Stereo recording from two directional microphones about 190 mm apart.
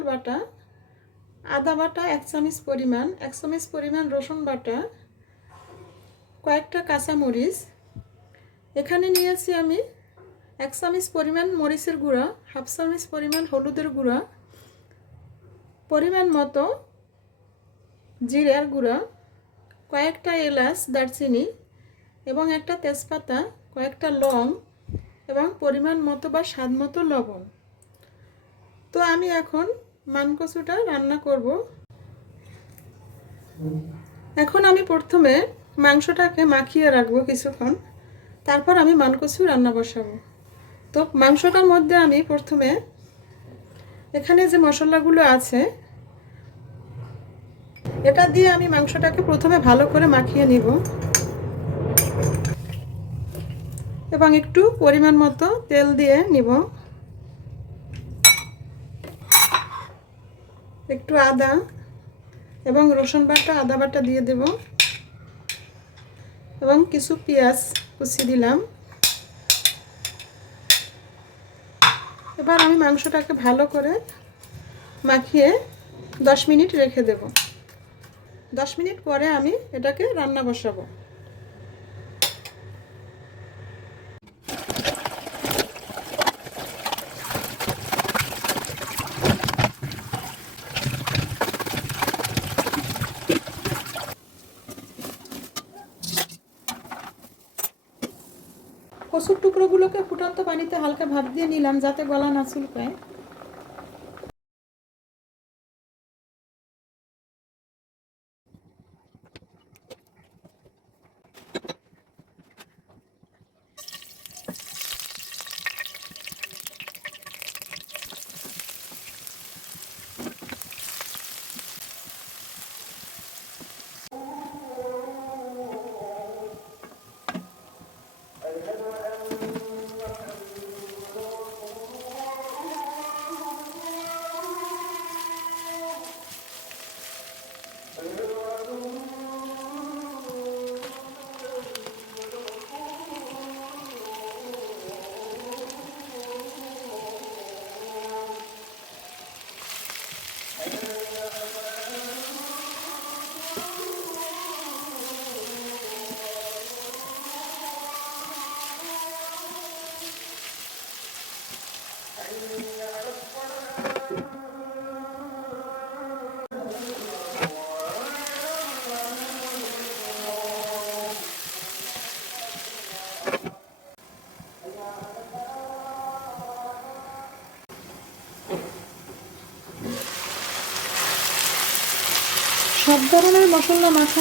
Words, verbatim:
বাটা, আদা বাটা এক চামচ পরিমাণ, এক চামচ পরিমাণ রসুন বাটা, কয়েকটা কাঁচামরিচ। এখানে নিয়েছি আমি এক চামচ পরিমাণ মরিচের গুঁড়া, হাফ চামচ পরিমাণ হলুদের গুঁড়া, পরিমাণ মতো জিরার গুঁড়া, কয়েকটা এলাচ দারচিনি এবং একটা তেজপাতা, কয়েকটা লং এবং পরিমাণ মতো বা স্বাদ মতো লবণ। তো আমি এখন মানকচুটা রান্না করব। এখন আমি প্রথমে মাংসটাকে মাখিয়ে রাখবো কিছুক্ষণ, তারপর আমি মানকচু রান্না বসাবো। তো মাংসটার মধ্যে আমি প্রথমে এখানে যে মশলাগুলো আছে এটা দিয়ে আমি মাংসটাকে প্রথমে ভালো করে মাখিয়ে নিব এবং একটু পরিমাণ মতো তেল দিয়ে নিব। একটু আদা এবং রসুন বাটা, আদা বাটা দিয়ে দেব এবং কিছু পেঁয়াজ কুচি দিলাম। এবার আমি মাংসটাকে ভালো করে মাখিয়ে দশ মিনিট রেখে দেব। দশ মিনিট পরে আমি এটাকে রান্না বসাবো। কচুর টুকরোগুলোকে ফুটন্ত পানিতে হালকা ভাপ দিয়ে নিলাম যাতে গলা না চুলকায়। সব ধরনের মশলা মাখা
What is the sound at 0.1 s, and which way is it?
Speech, 55° left (ahead or behind).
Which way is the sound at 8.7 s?
50° left (ahead or behind).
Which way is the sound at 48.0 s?
50° left (ahead or behind).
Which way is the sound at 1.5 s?
55° left (ahead or behind).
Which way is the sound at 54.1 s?
55° left (ahead or behind).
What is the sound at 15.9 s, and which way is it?
Speech, 45° left (ahead or behind).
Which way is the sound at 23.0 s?
55° left (ahead or behind).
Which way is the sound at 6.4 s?
55° left (ahead or behind).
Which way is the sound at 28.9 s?
55° left (ahead or behind).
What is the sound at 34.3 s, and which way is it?
A woman's voice, 50° left (ahead or behind).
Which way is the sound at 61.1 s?
55° left (ahead or behind).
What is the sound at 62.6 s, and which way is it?
Speech, 55° left (ahead or behind).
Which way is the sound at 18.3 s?
45° left (ahead or behind).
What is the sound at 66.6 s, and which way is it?
Speech, 55° left (ahead or behind).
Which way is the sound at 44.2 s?
50° left (ahead or behind).